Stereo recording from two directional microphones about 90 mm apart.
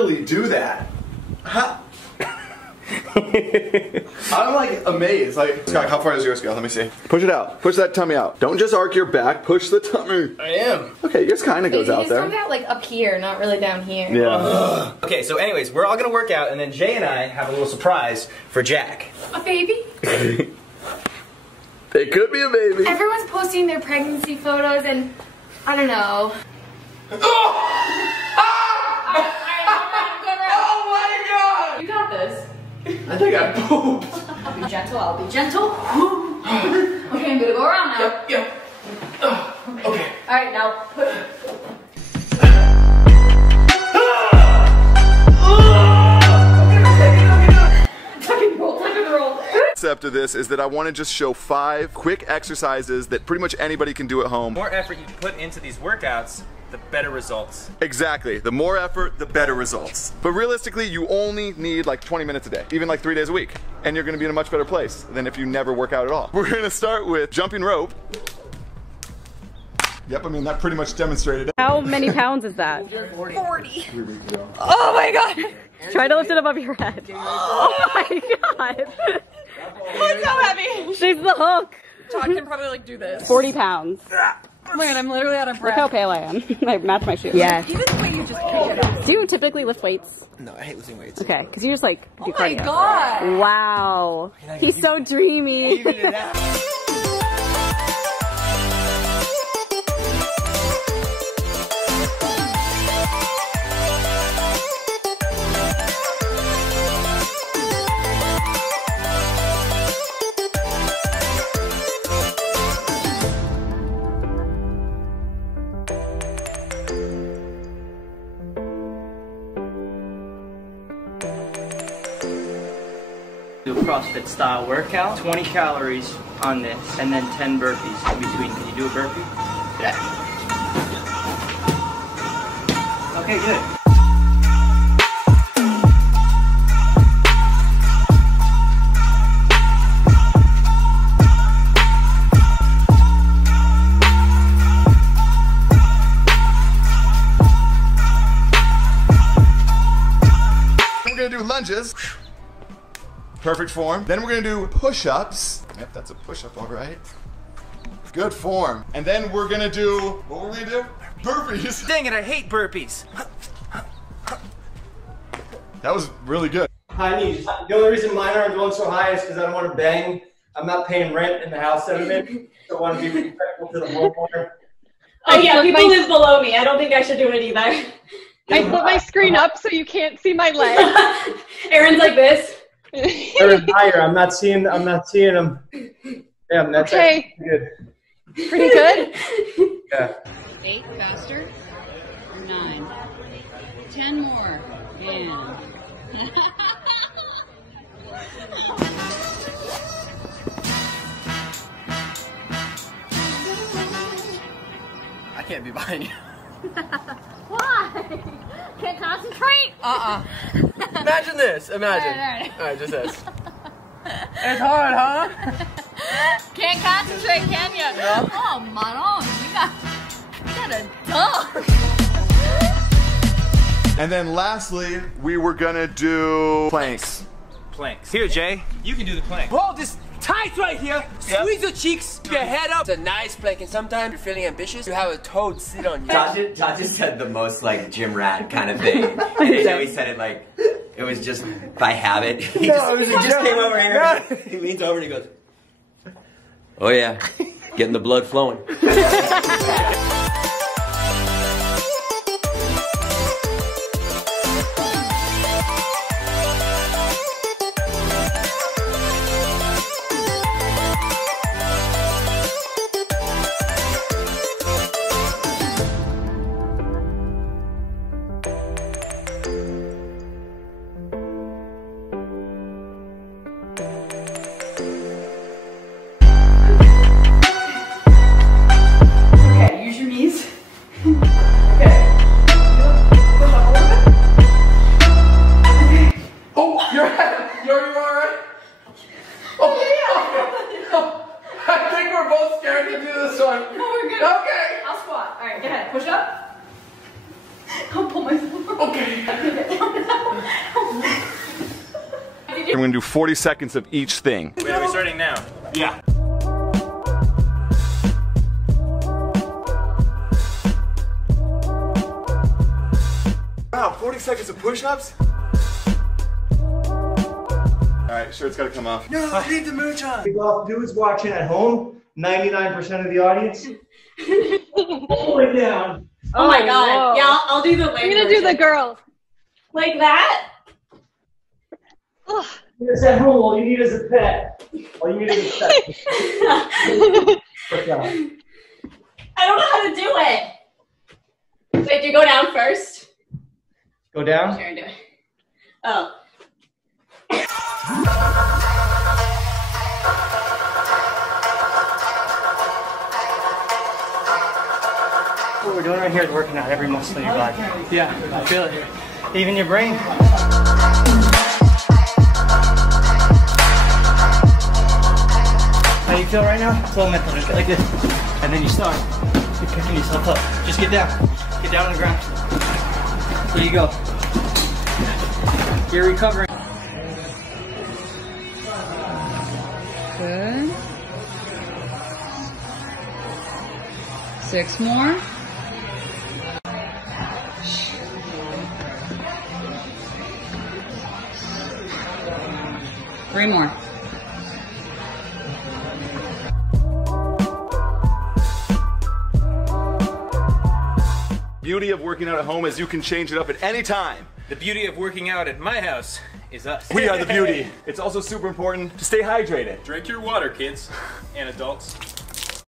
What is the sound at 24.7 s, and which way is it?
A woman's voice, 20° left (ahead or behind).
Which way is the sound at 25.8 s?
Centre (ahead or behind).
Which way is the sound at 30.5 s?
Centre (ahead or behind).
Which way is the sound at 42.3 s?
Centre (ahead or behind).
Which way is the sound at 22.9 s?
Centre (ahead or behind).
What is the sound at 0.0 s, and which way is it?
Speech, 40° left (ahead or behind).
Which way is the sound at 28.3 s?
Centre (ahead or behind).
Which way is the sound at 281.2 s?
Centre (ahead or behind).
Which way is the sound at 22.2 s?
15° left (ahead or behind).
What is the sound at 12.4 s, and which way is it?
A woman's voice, 15° right (ahead or behind).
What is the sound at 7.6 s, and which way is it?
Speech, centre (ahead or behind).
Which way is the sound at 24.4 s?
Centre (ahead or behind).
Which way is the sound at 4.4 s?
20° left (ahead or behind).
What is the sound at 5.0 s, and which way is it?
Speech, 5° left (ahead or behind).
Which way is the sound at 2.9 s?
10° left (ahead or behind).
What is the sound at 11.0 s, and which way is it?
Speech, 10° left (ahead or behind).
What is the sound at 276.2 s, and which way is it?
Music, centre (ahead or behind).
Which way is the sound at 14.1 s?
Centre (ahead or behind).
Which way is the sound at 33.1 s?
Centre (ahead or behind).